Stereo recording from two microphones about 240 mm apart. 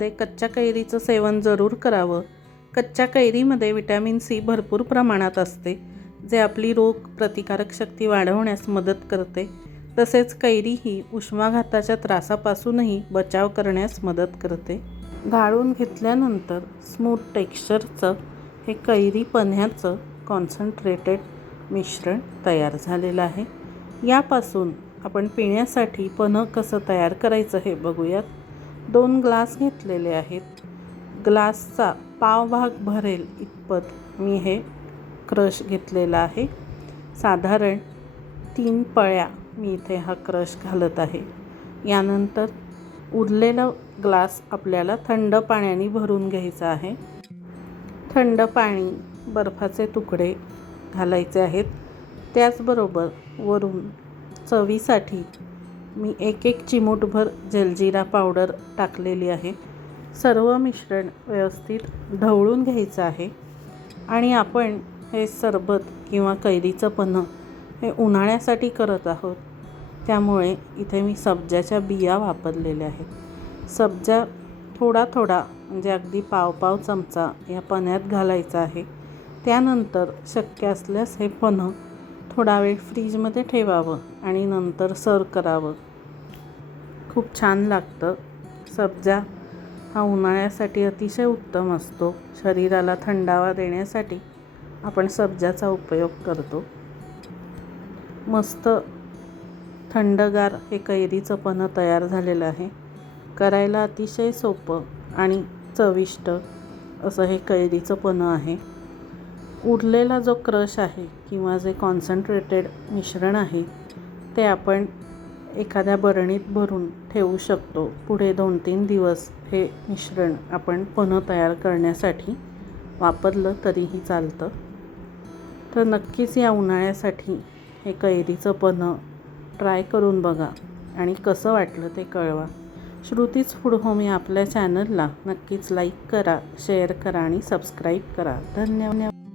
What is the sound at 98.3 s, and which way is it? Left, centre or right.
A woman's voice, centre.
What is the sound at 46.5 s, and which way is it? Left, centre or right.
A woman's voice, centre.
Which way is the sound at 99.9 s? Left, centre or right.
Centre.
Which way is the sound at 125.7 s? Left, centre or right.
Centre.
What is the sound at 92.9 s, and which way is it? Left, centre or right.
A woman's voice, centre.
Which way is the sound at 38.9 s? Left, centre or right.
Centre.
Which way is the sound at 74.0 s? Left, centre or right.
Centre.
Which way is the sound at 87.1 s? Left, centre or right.
Centre.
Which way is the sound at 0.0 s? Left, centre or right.
Centre.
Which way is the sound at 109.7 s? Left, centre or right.
Centre.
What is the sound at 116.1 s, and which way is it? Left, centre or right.
Speech, centre.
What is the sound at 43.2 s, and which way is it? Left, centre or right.
A woman's voice, centre.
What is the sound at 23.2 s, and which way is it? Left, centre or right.
A woman's voice, centre.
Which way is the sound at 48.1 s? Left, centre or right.
Centre.